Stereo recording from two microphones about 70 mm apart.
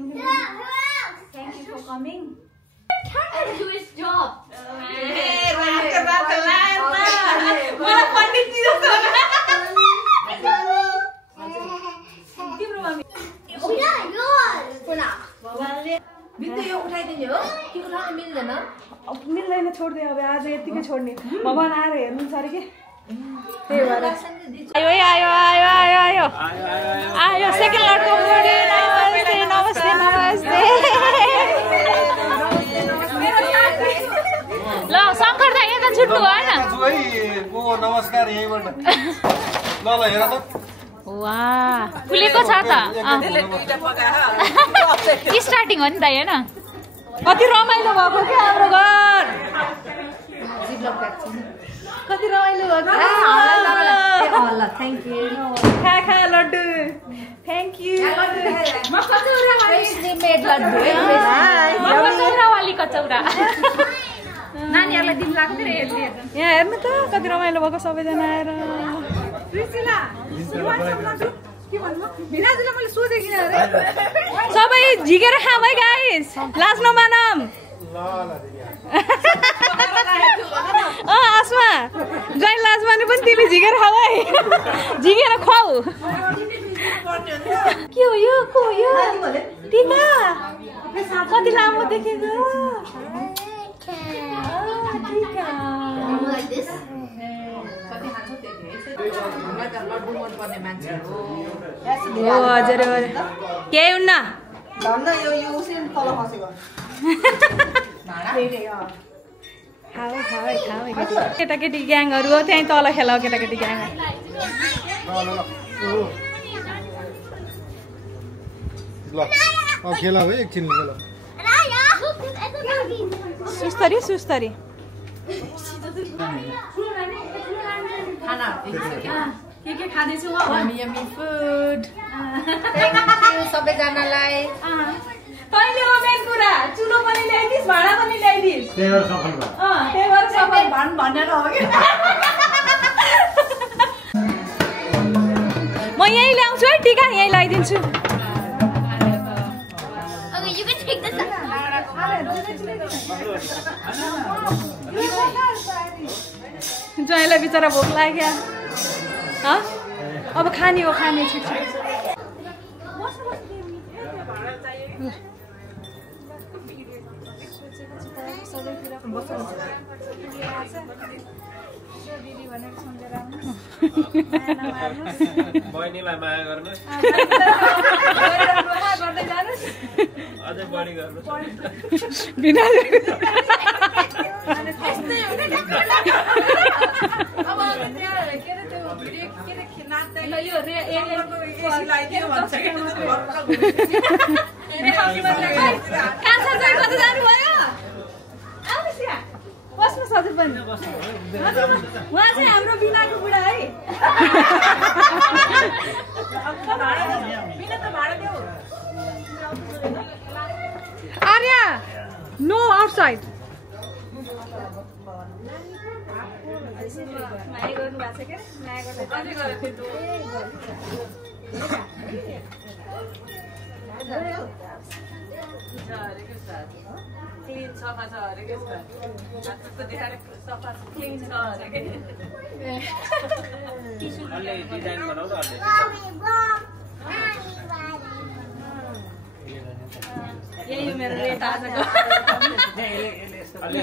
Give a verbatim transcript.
Thank you for coming. Can do his job. Hey, rasa rasa lama. Malah pandit dia sana. Dia berapa? Sudah, yos. Puna. बाबाले बिंदु यो उठाइदिनु हो कि उठाउन मिल्दैन अब मिल्दैन छोड्दै अब आज यतिकै छोड्ने भगवान आएर हेर्नु छ रे के त्यही भएर आयो आयो आयो आयो आयो आयो सेकेन्ड लटको बर्थडे नमस्ते नमस्ते नमस्ते ल शंकर दाइ यता छुट्नु भएन ओ नमस्कार यहीबाट ल ल हेर त वाह फुलेको छ त स्टार्टिङ हो नि दाइ हैन कति रमाइलो भएको के हाम्रो घर कति रमाइलो भएको ल थ्यांक यू खा खा लड्डु थ्यांक यू म कचौरा वाली मेड लड्डु म कचौरा वाली कचौरा नानीहरुलाई दिन लाग्दै रे यसले यहाँ हेर्नु त कति रमाइलो भएको सबैजना आएर प्रिसिला के भन्नु भिनाजुले मैले सोधे किन रे सबै झिकेर खाऊ है गाइस लाज नमानम ल ल अ आस्मा जय लाज माने पनि तिमी झिकेर खाऊ है झिकेर खाऊ के हो यो को यो टिका कति लामो देखेको टिका like this ओ हजुर के हुन्न धन्न यो यो उसिन तल खसेको खाऊ खाऊ खाऊ केटाकेटी ग्याङहरु हो त्यही तल खेलाउ केटाकेटी ग्याङ ल अ खेलाउ है एकछिन खेलाउ सुस्तरी सुस्तरी खाना के के खादैछु म यम्मी फुड थ्यांक यू सबै जनालाई तैले हो मेन कुरा चुलो पनि ल्याइदिस भाडा पनि ल्याइदिस तेवर सफल भयो अ तेवर सफल भन भनेर हो के म यही ल्याउँछु है टिका यही ल्याइदिन्छु Okay, you can take this out. जयलाई बिचारा भोक लाग्यो ह अब खानी हो खानी छिट छिट बहिनीलाई माया गर्नुस् गर्दै जानुस् अझै बढी गर्नुस् बिना अब त्यहाँ के रे त्यो भिडियो के रे नाच्दै ल यो रे एसी लाइदियो भन्छ के रे हामी मात्रै कान्छा चाहिँ कता जानु भयो आउनुस् यहाँ बस्नुस् हजुर पनि उहाँ चाहिँ हाम्रो बिनाको बुढा है बिना त भाडा देऊ आर्या नो आउटसाइड माया गर्नु भएको छ के माया गर्दै अझै गरेको थियो क्लीन सफा छ हरेको छ जस्तो देखाएर सफा क्लीन छ हरेको अलि डिजाइन बनाउनु अलि यही हो मेरो रेट आजको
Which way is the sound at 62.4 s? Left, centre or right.
Centre.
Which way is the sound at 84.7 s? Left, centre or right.
Centre.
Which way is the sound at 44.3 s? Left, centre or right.
Centre.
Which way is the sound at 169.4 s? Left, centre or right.
Right.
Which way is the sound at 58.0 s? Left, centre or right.
Left.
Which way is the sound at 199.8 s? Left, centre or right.
Left.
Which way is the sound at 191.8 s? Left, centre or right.
Right.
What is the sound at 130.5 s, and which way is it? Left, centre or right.
Speech, centre.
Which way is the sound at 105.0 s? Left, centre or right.
Left.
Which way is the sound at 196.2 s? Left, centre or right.
Centre.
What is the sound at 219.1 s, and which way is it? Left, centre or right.
A woman's voice, right.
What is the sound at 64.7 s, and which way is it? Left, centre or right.
A woman's voice, left.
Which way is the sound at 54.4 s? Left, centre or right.
Right.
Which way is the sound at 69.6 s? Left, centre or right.
Right.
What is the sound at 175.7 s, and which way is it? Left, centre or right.
Speech, right.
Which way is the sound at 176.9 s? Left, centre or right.
Centre.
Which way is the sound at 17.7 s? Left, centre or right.
Right.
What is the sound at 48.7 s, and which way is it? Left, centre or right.
Speech, centre.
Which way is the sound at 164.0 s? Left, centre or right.
Right.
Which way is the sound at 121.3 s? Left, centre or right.
Centre.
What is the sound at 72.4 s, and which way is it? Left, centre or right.
A woman's voice, right.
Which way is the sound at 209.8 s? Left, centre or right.
Left.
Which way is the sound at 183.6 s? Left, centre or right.
Centre.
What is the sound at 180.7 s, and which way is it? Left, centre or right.
Speech, right.